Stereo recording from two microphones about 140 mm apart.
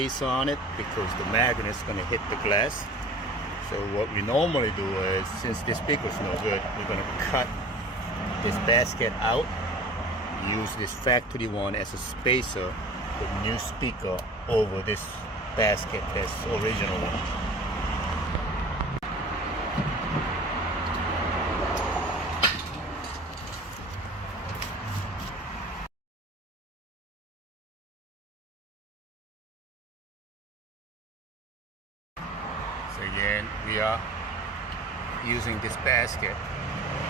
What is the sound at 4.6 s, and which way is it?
Speech, 35° left (ahead or behind).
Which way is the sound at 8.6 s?
35° left (ahead or behind).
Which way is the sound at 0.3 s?
Centre (ahead or behind).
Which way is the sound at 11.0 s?
35° left (ahead or behind).